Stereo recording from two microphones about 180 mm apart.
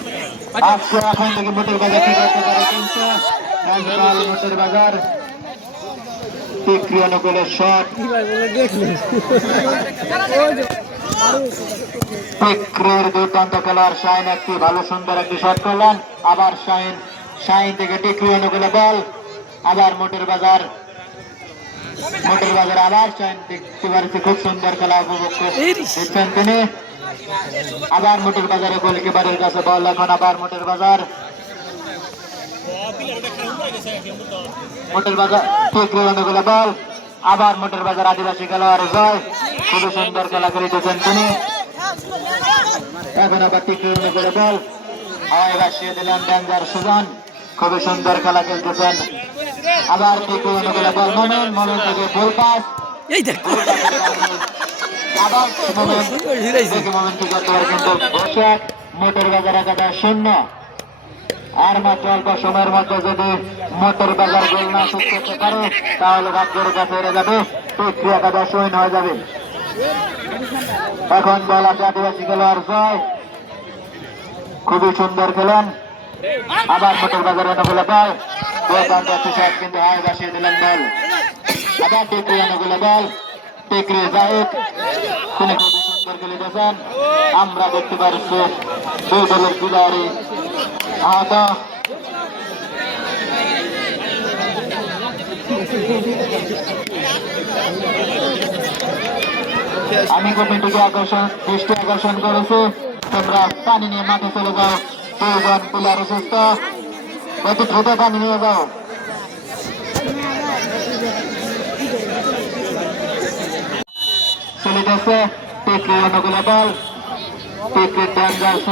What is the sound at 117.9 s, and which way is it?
A man's voice, 30° left (ahead or behind).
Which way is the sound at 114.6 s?
60° left (ahead or behind).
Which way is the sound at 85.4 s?
35° left (ahead or behind).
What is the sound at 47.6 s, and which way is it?
A man's voice, 20° left (ahead or behind).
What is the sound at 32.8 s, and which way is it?
Speech, 50° left (ahead or behind).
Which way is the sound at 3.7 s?
75° right (ahead or behind).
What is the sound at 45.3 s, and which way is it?
A man's voice, 45° left (ahead or behind).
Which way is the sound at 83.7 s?
40° left (ahead or behind).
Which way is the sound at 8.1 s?
70° left (ahead or behind).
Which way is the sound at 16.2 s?
25° left (ahead or behind).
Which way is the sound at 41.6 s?
15° right (ahead or behind).